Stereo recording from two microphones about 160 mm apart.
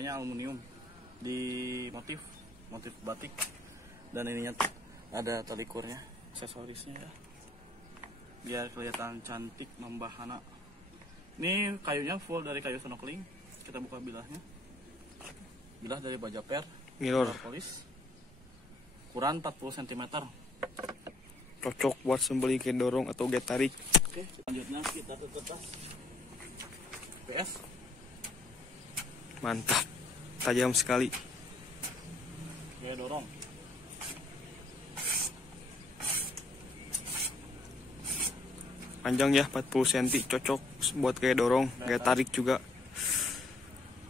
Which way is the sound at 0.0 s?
20° right (ahead or behind).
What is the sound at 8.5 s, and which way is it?
Speech, 20° right (ahead or behind).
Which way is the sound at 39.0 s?
Centre (ahead or behind).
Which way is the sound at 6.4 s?
35° right (ahead or behind).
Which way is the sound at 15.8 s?
25° right (ahead or behind).